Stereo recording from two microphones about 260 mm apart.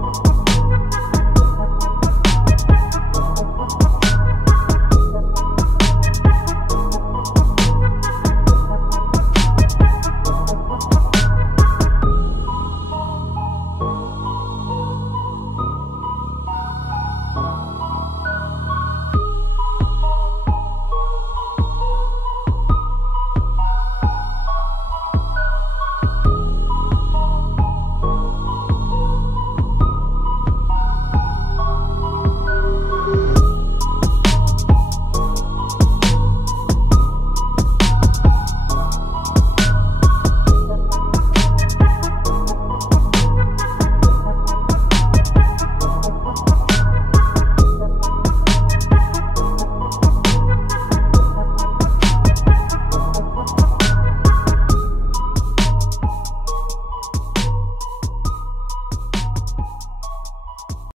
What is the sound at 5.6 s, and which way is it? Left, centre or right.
Music, centre.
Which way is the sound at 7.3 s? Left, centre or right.
Centre.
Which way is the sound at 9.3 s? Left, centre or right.
Centre.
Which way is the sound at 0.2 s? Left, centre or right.
Centre.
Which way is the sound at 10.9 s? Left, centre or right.
Centre.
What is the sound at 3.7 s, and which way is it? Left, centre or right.
Music, centre.